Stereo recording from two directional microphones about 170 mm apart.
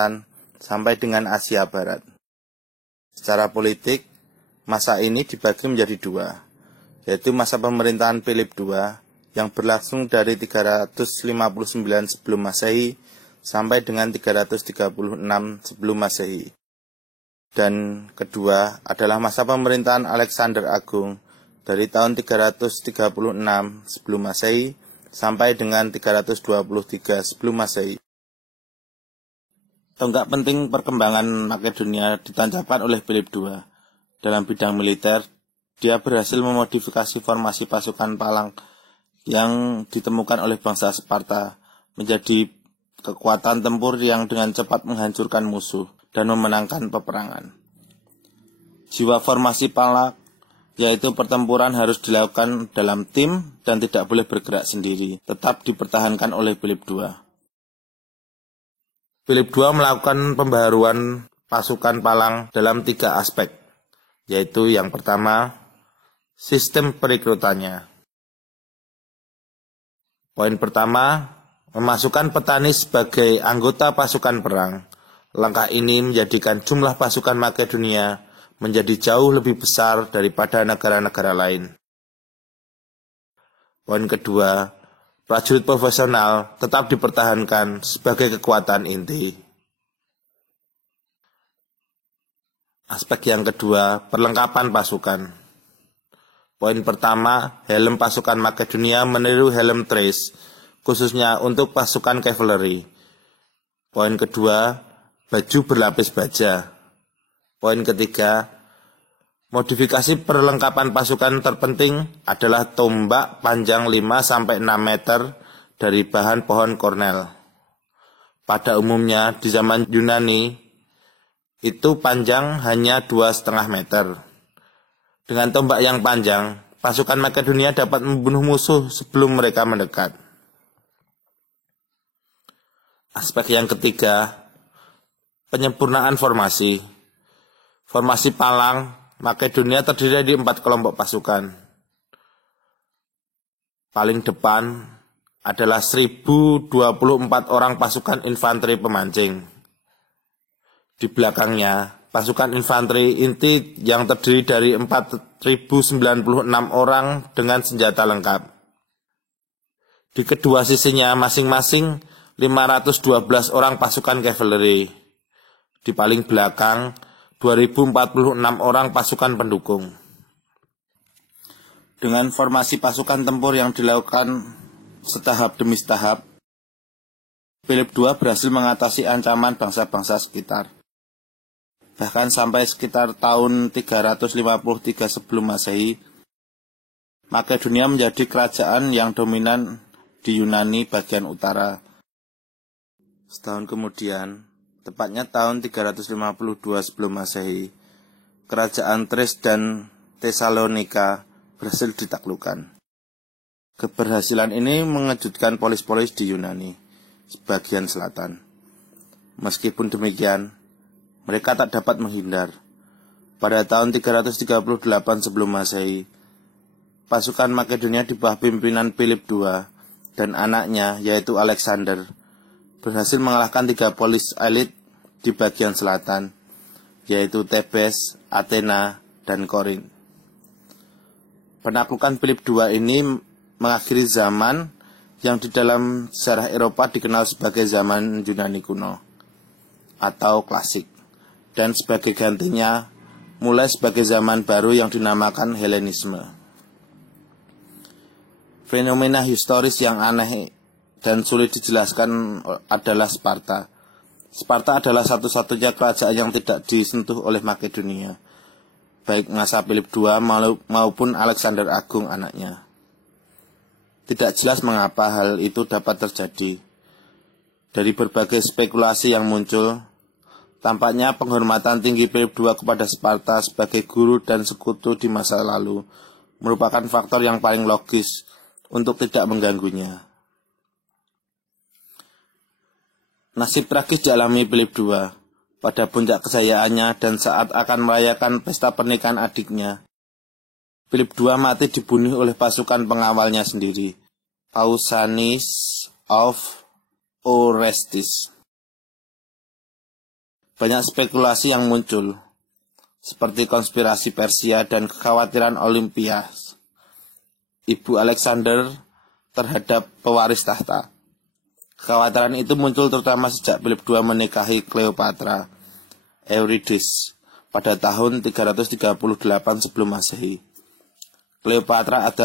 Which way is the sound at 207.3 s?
20° left (ahead or behind).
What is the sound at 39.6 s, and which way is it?
Speech, 15° left (ahead or behind).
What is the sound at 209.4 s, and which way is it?
Speech, 25° left (ahead or behind).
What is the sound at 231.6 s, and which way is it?
Speech, 30° left (ahead or behind).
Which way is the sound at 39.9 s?
25° left (ahead or behind).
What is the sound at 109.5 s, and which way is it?
Speech, 25° left (ahead or behind).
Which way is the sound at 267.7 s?
30° left (ahead or behind).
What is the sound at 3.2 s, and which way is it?
Speech, 20° right (ahead or behind).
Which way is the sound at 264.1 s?
30° left (ahead or behind).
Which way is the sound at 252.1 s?
20° left (ahead or behind).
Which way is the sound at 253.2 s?
25° left (ahead or behind).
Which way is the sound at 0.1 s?
15° right (ahead or behind).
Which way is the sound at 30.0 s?
25° left (ahead or behind).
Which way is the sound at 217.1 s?
25° left (ahead or behind).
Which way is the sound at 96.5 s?
25° left (ahead or behind).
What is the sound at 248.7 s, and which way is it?
Speech, 35° left (ahead or behind).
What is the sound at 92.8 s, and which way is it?
Speech, 30° left (ahead or behind).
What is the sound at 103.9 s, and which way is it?
Speech, 25° left (ahead or behind).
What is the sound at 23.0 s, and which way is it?
Speech, 20° right (ahead or behind).